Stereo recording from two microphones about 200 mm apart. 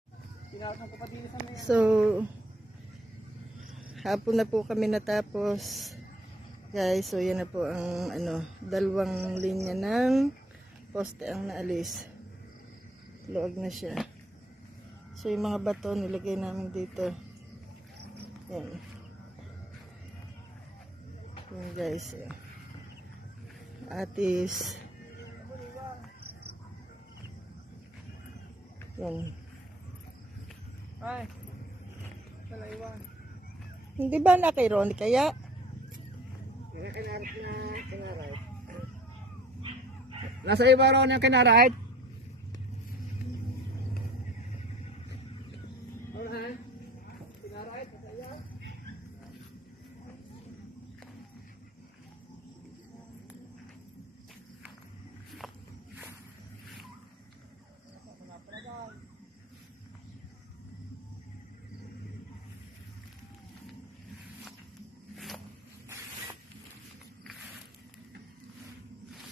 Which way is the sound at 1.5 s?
5° right (ahead or behind).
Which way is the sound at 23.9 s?
Centre (ahead or behind).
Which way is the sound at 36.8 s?
55° right (ahead or behind).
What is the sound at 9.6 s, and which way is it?
Speech, centre (ahead or behind).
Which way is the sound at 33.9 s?
10° right (ahead or behind).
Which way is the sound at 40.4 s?
55° right (ahead or behind).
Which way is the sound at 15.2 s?
Centre (ahead or behind).